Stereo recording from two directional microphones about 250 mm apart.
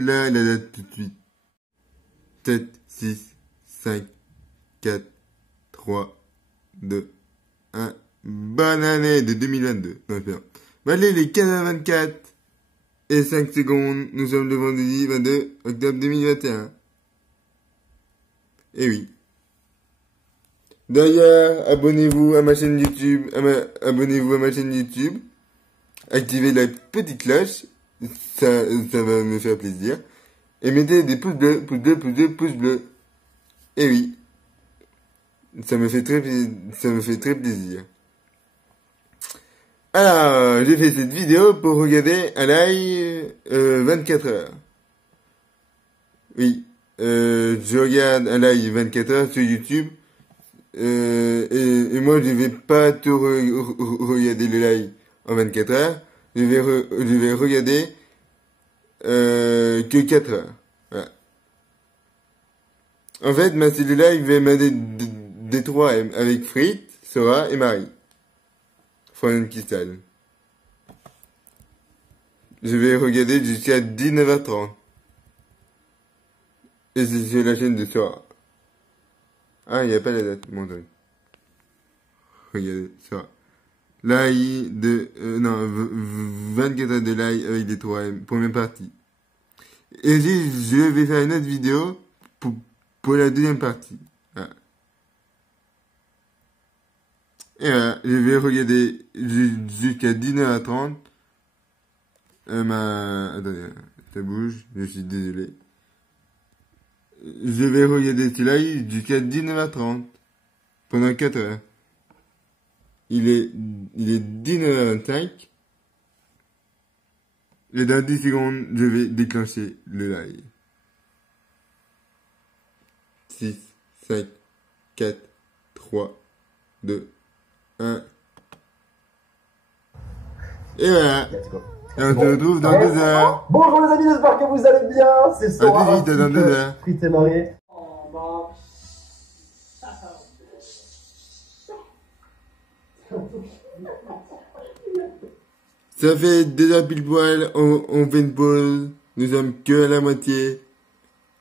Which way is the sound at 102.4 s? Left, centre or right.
Centre.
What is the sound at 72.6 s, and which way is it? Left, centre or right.
Mantra, centre.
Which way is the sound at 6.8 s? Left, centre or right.
Centre.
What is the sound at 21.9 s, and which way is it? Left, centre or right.
Speech, centre.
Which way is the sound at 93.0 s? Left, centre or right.
Centre.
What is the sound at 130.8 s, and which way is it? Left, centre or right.
Speech, centre.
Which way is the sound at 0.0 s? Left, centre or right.
Centre.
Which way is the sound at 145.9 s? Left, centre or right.
Centre.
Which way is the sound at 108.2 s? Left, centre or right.
Centre.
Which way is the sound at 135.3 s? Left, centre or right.
Centre.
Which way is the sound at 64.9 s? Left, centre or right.
Centre.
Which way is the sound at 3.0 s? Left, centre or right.
Centre.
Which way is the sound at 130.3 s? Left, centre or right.
Centre.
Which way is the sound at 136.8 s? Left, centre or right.
Centre.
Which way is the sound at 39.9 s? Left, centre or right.
Centre.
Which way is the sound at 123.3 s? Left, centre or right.
Centre.